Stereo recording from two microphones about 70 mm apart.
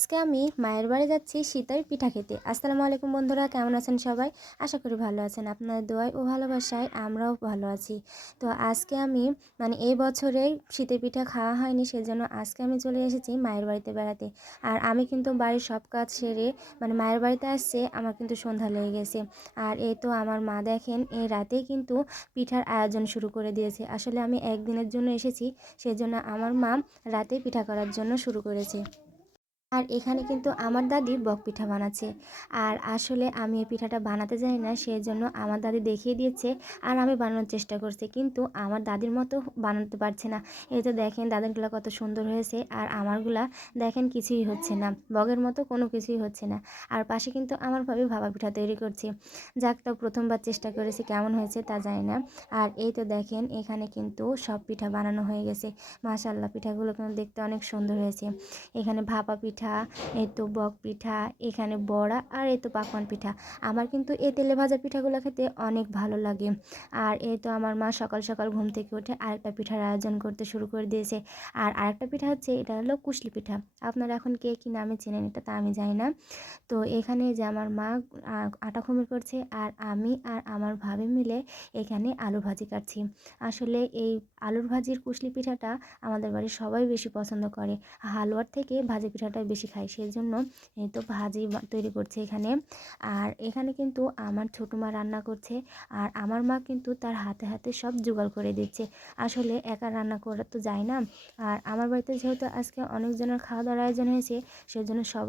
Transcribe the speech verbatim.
আজকে আমি মায়ের বাড়ি যাচ্ছি শীতের পিঠা খেতে। আসসালামু আলাইকুম বন্ধুরা, কেমন আছেন সবাই? আশা করি ভালো আছেন। আপনাদের দোয়ায় ও ভালোবাসায় আমরাও ভালো আছি। তো আজকে আমি মানে এই বছরে শীতের পিঠা খাওয়া হয়নি, সেজন্য আজকে আমি চলে এসেছি মায়ের বাড়িতে বেড়াতে। আর আমি কিন্তু বাড়ির সব কাজ সেরে মানে মায়ের বাড়িতে আসছে আমার কিন্তু সন্ধ্যা লেগে গেছে। আর এই তো আমার মা দেখেন এই রাতেই কিন্তু পিঠার আয়োজন শুরু করে দিয়েছে। আসলে আমি একদিনের জন্য এসেছি, সেজন্য আমার মা রাতে পিঠা করার জন্য শুরু করেছে। আর এখানে কিন্তু আমার দাদি বক পিঠা বানাচ্ছে। আর আসলে আমি এই পিঠাটা বানাতে জানি না, সেই জন্য আমার দাদি দেখিয়ে দিয়েছে আর আমি বানানোর চেষ্টা করছি, কিন্তু আমার দাদির মতো বানাতে পারছে না। এই তো দেখেন দাদিরগুলো কত সুন্দর হয়েছে, আর আমারগুলা দেখেন কিছুই হচ্ছে না, বগের মতো কোনো কিছুই হচ্ছে না। আর পাশে কিন্তু আমার ভাবি ভাপা পিঠা তৈরি করছে। যাক, তো প্রথমবার চেষ্টা করেছি, কেমন হয়েছে তা জানি না। আর এই তো দেখেন এখানে কিন্তু সব পিঠা বানানো হয়ে গেছে। মাশাআল্লাহ, পিঠাগুলো কিন্তু দেখতে অনেক সুন্দর হয়েছে। এখানে ভাপা পিঠা, এই তো বক পিঠা, এখানে বড়া, আর এই তো পাকোয়ান পিঠা। আমার কিন্তু এই তেলে ভাজা পিঠাগুলো খেতে অনেক ভালো লাগে। আর এই তো আমার মা সকাল সকাল ঘুম থেকে উঠে আরেকটা পিঠার আয়োজন করতে শুরু করে দিয়েছে। আর আরেকটা পিঠা হচ্ছে, এটা হলো কুশলি পিঠা। আপনারা এখন কে কী নামে চেনেন এটা তা আমি জানি না। তো এখানে যে আমার মা আটা খমির করছে, আর আমি আর আমার ভাবি মিলে এখানে আলু ভাজি কাটছি। আসলে এই আলুর ভাজির কুশলি পিঠাটা আমাদের বাড়ির সবাই বেশি পছন্দ করে, হালুয়ার থেকে ভাজি পিঠাটা বেশি খাই, সেই জন্য এই তো ভাজি তৈরি করছে এখানে। আর এখানে কিন্তু আমার ছোটো মা রান্না করছে, আর আমার মা কিন্তু তার হাতে হাতে সব জোগাড় করে দিচ্ছে। আসলে একা রান্না করা তো যায় না। আর আমার বাড়িতে যেহেতু আজকে অনেকজনের খাওয়া দাওয়ার আয়োজন হয়েছে, সেজন্য সবাই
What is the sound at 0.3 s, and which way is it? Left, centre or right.
A woman's voice, right.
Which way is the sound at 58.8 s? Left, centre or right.
Right.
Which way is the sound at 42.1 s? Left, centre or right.
Right.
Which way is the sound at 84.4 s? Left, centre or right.
Right.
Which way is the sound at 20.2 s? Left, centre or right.
Right.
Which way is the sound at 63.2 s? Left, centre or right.
Right.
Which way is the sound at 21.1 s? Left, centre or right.
Right.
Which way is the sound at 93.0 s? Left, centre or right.
Right.